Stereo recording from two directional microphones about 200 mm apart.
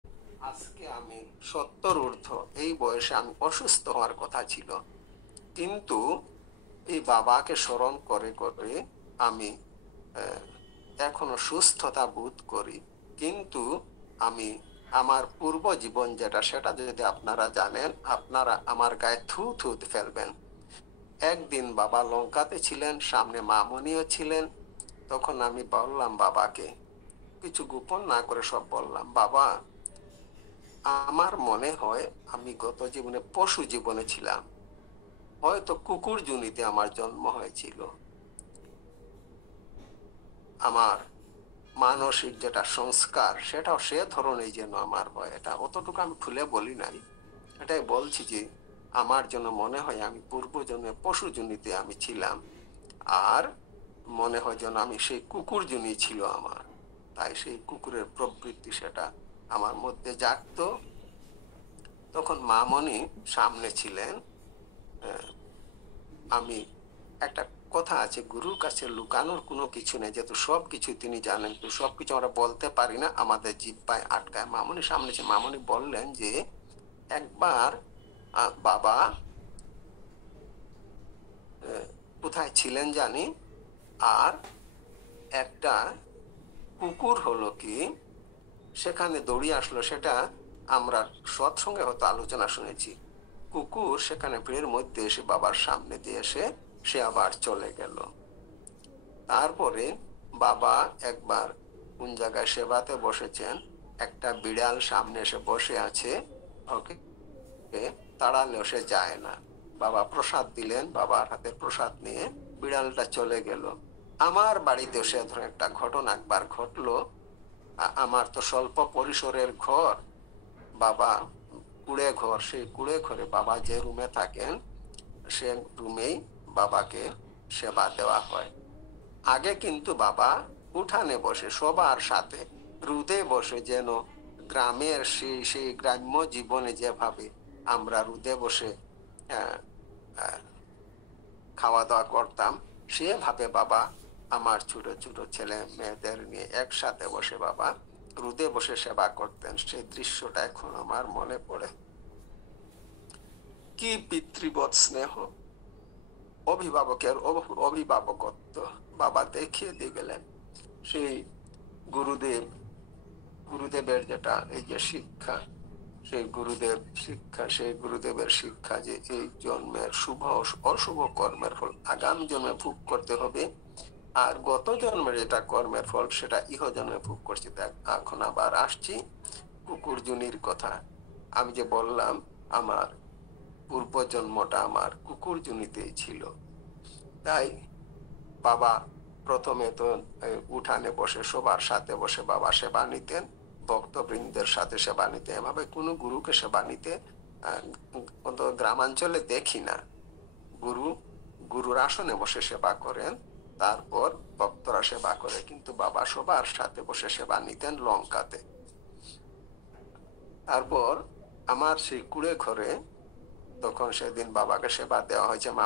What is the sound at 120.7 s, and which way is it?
A man's voice, 55° left (ahead or behind).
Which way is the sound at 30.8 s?
55° left (ahead or behind).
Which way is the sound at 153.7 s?
55° left (ahead or behind).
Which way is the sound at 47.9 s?
55° left (ahead or behind).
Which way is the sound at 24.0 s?
55° left (ahead or behind).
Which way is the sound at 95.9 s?
55° left (ahead or behind).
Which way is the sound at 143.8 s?
55° left (ahead or behind).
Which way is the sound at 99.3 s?
55° left (ahead or behind).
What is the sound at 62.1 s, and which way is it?
A man's voice, 55° left (ahead or behind).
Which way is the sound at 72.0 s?
55° left (ahead or behind).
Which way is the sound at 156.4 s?
55° left (ahead or behind).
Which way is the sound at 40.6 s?
55° left (ahead or behind).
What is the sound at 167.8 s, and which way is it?
A man's voice, 55° left (ahead or behind).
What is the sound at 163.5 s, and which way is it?
A man's voice, 55° left (ahead or behind).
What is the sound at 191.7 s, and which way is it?
Speech, 50° left (ahead or behind).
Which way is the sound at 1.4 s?
35° left (ahead or behind).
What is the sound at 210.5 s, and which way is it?
Speech, 55° left (ahead or behind).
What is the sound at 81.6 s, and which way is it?
A man's voice, 55° left (ahead or behind).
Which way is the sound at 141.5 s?
55° left (ahead or behind).